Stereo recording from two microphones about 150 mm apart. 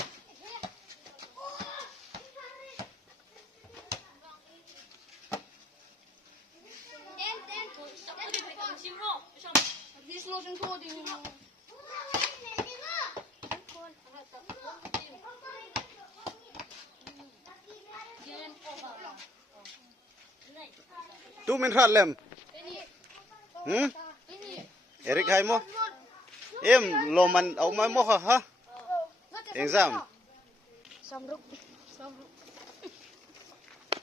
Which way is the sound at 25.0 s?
15° right (ahead or behind).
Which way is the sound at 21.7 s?
20° right (ahead or behind).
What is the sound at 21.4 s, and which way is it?
A man's voice, 5° right (ahead or behind).